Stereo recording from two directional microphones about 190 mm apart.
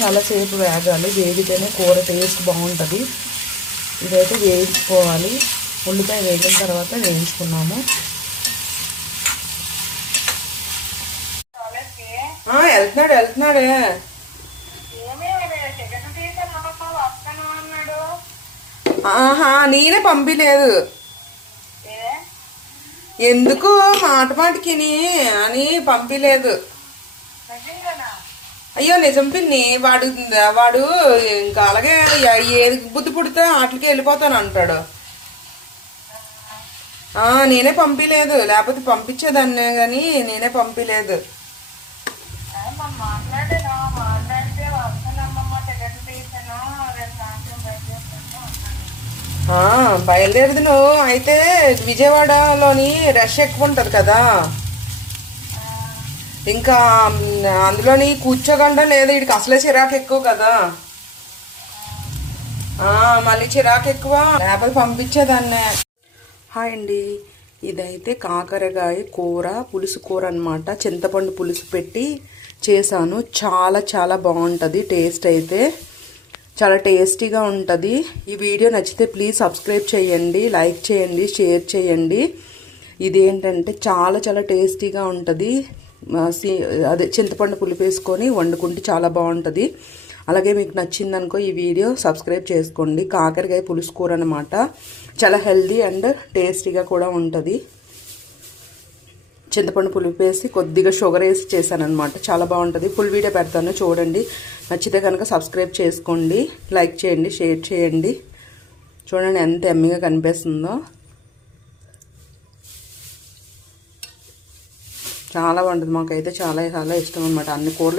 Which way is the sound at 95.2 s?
20° left (ahead or behind).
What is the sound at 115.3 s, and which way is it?
Speech, 15° left (ahead or behind).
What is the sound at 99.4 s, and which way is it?
Speech, 20° left (ahead or behind).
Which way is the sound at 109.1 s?
15° left (ahead or behind).